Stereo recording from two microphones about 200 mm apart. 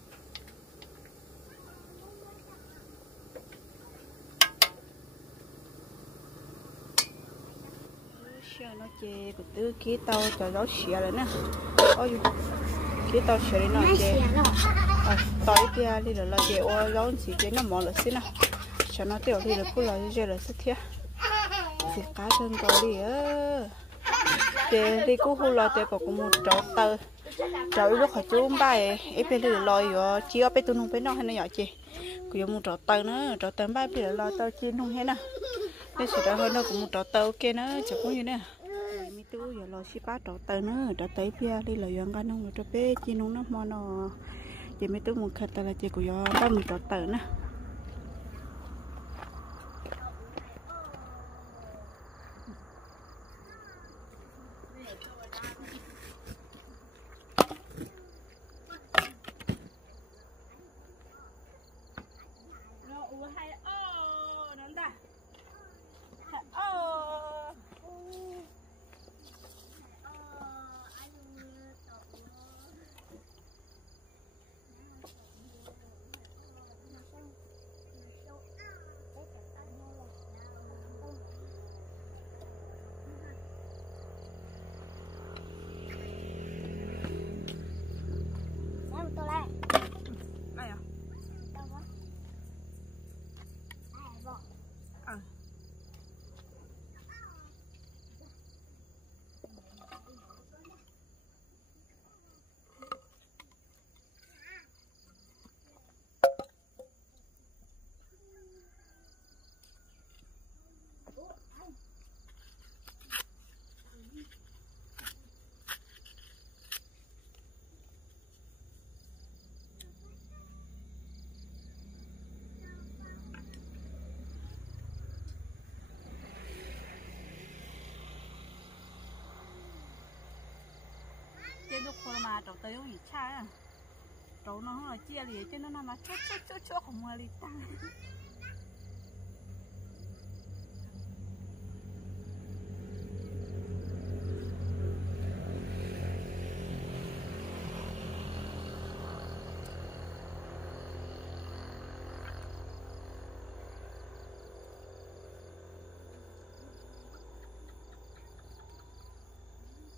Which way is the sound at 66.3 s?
20° right (ahead or behind).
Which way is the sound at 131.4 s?
60° right (ahead or behind).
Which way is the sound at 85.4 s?
25° right (ahead or behind).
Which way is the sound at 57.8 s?
60° right (ahead or behind).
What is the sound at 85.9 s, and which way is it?
Vehicle, 30° right (ahead or behind).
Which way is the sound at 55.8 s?
60° right (ahead or behind).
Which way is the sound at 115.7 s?
10° left (ahead or behind).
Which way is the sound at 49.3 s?
25° right (ahead or behind).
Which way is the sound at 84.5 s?
10° right (ahead or behind).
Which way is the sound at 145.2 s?
60° right (ahead or behind).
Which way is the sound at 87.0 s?
55° right (ahead or behind).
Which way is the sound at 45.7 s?
30° right (ahead or behind).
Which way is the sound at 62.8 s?
45° right (ahead or behind).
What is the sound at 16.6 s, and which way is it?
Speech, 5° left (ahead or behind).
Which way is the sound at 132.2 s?
15° left (ahead or behind).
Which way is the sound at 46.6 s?
10° right (ahead or behind).